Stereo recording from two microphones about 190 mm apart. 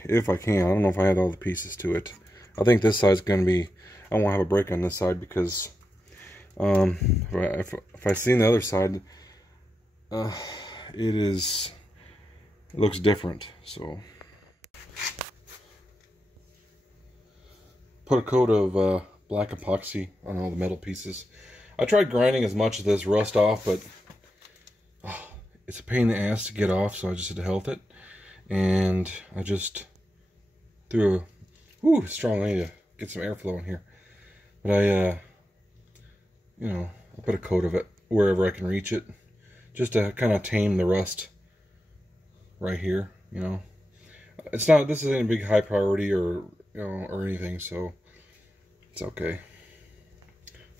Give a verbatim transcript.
if I can. I don't know if I have all the pieces to it. I think this side's going to be, I won't have a break on this side because um, if, I, if, if I see the other side, uh, it is, it looks different. So put a coat of uh, black epoxy on all the metal pieces. I tried grinding as much of this rust off, but oh, it's a pain in the ass to get off, so I just had to health it. And I just threw a whew, strong. I need to get some airflow in here. But I, uh, you know, I put a coat of it wherever I can reach it, just to kind of tame the rust right here. You know, it's not. This isn't a big high priority or you know or anything, so it's okay.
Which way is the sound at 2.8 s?
25° left (ahead or behind).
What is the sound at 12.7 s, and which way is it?
Speech, 30° left (ahead or behind).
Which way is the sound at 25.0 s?
10° right (ahead or behind).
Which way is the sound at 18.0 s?
5° right (ahead or behind).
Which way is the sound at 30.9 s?
5° right (ahead or behind).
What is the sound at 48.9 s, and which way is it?
Speech, 10° right (ahead or behind).